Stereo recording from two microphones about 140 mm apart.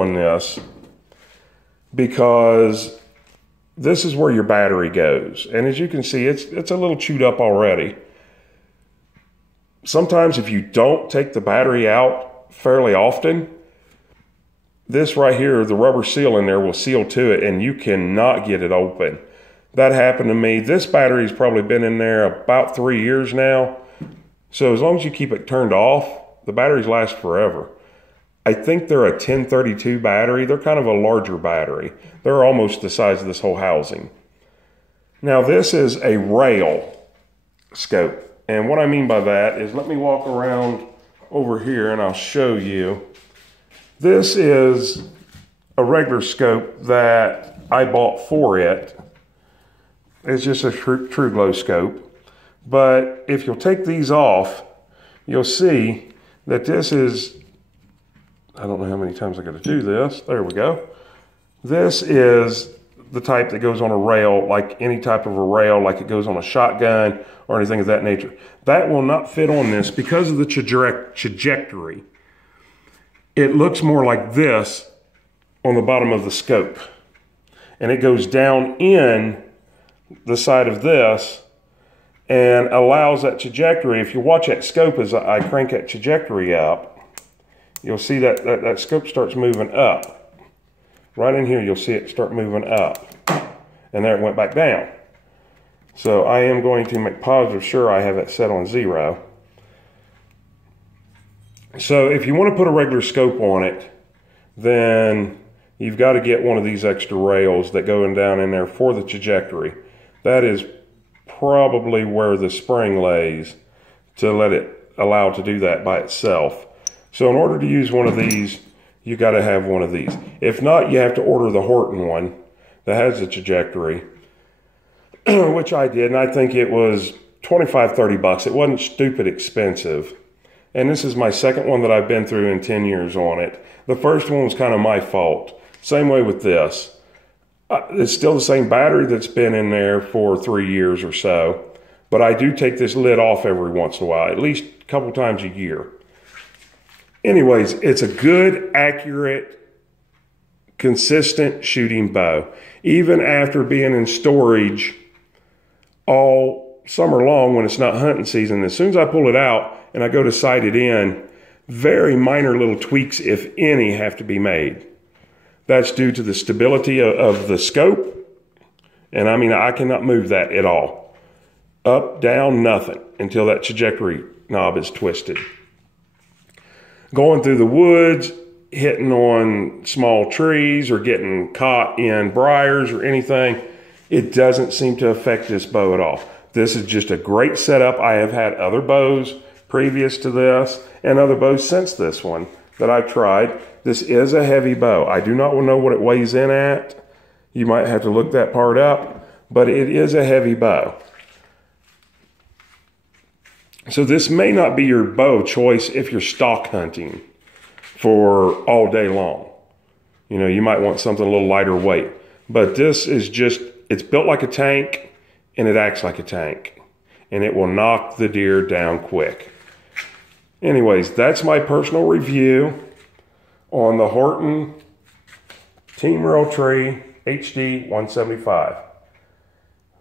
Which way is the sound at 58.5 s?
5° left (ahead or behind).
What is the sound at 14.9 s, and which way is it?
Speech, 5° left (ahead or behind).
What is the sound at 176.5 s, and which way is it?
Speech, 10° left (ahead or behind).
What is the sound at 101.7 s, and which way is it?
Speech, 10° left (ahead or behind).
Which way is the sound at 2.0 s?
10° right (ahead or behind).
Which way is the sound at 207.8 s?
10° left (ahead or behind).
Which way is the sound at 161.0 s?
10° left (ahead or behind).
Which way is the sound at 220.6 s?
10° left (ahead or behind).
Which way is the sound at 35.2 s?
Centre (ahead or behind).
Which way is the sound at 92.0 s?
15° left (ahead or behind).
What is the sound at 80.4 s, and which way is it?
Speech, 5° left (ahead or behind).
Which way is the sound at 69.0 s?
10° left (ahead or behind).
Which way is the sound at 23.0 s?
10° left (ahead or behind).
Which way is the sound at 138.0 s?
10° right (ahead or behind).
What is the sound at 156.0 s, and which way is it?
Speech, 15° left (ahead or behind).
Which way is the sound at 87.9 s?
15° left (ahead or behind).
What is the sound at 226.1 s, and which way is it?
Speech, 20° left (ahead or behind).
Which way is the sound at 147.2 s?
Centre (ahead or behind).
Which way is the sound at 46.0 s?
10° right (ahead or behind).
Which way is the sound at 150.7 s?
5° left (ahead or behind).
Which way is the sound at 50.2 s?
10° right (ahead or behind).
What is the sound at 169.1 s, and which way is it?
Speech, 5° left (ahead or behind).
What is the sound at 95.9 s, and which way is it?
Speech, 15° left (ahead or behind).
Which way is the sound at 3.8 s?
5° left (ahead or behind).